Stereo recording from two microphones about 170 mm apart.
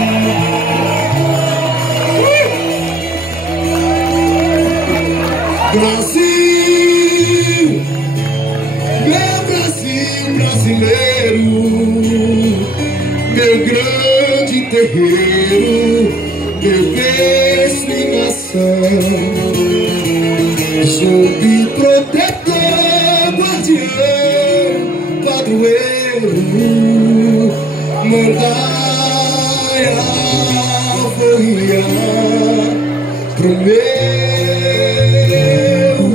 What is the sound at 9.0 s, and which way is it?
Music, 60° left (ahead or behind).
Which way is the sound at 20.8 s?
60° left (ahead or behind).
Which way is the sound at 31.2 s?
60° left (ahead or behind).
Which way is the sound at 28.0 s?
60° left (ahead or behind).